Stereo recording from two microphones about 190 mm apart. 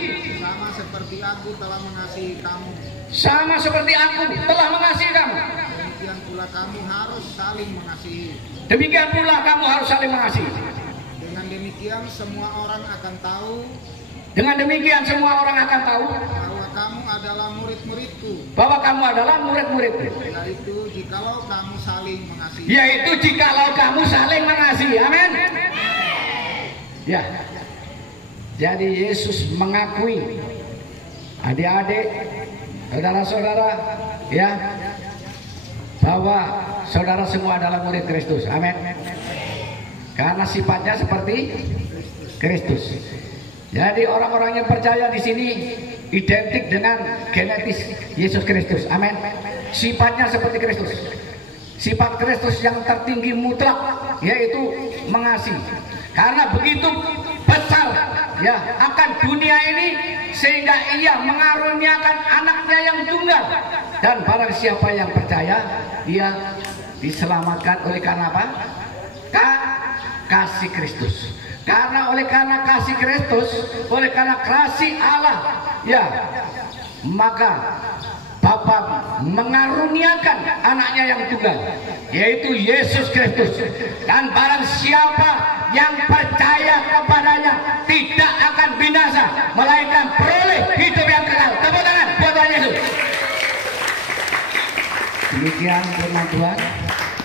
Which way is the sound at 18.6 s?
60° right (ahead or behind).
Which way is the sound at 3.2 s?
50° right (ahead or behind).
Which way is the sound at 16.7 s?
50° left (ahead or behind).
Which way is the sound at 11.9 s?
45° left (ahead or behind).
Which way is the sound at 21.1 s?
50° left (ahead or behind).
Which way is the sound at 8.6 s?
55° right (ahead or behind).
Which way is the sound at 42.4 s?
65° right (ahead or behind).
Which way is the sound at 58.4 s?
60° right (ahead or behind).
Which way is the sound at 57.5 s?
60° right (ahead or behind).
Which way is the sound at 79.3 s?
60° right (ahead or behind).